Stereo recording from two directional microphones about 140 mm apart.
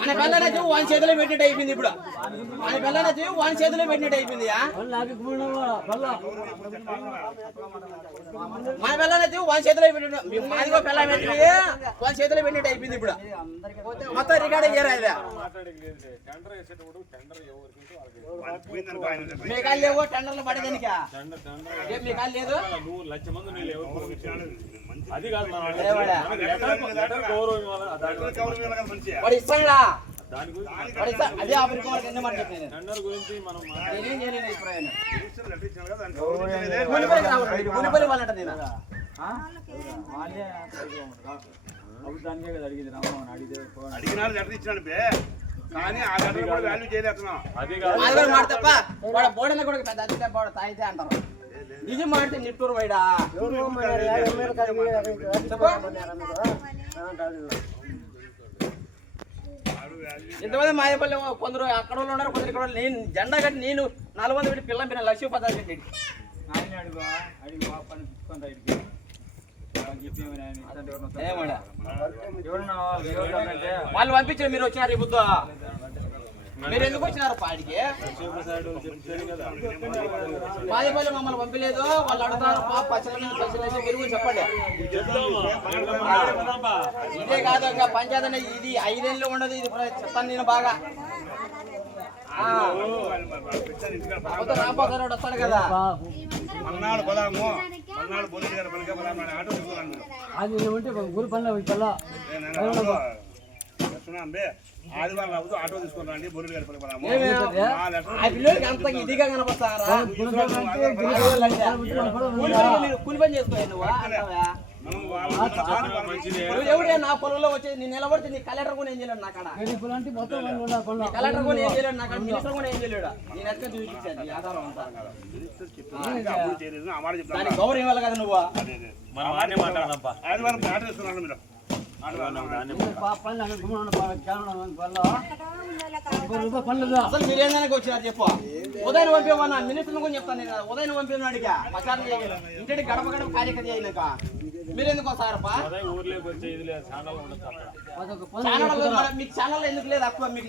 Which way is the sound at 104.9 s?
5° left (ahead or behind).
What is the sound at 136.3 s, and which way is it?
A man's voice, 10° left (ahead or behind).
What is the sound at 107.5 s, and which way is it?
A man's voice, 10° left (ahead or behind).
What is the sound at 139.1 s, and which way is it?
A man's voice, 25° right (ahead or behind).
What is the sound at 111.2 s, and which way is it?
Speech, 25° right (ahead or behind).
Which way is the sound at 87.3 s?
10° right (ahead or behind).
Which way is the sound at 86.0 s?
20° left (ahead or behind).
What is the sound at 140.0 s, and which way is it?
A man's voice, centre (ahead or behind).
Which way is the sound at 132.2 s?
5° left (ahead or behind).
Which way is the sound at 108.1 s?
15° right (ahead or behind).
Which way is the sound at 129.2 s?
Centre (ahead or behind).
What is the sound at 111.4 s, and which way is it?
Speech, 5° right (ahead or behind).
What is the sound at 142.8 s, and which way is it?
A man's voice, 35° right (ahead or behind).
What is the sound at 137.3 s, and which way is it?
A man's voice, 50° right (ahead or behind).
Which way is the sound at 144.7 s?
40° right (ahead or behind).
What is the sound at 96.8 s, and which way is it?
A man's voice, centre (ahead or behind).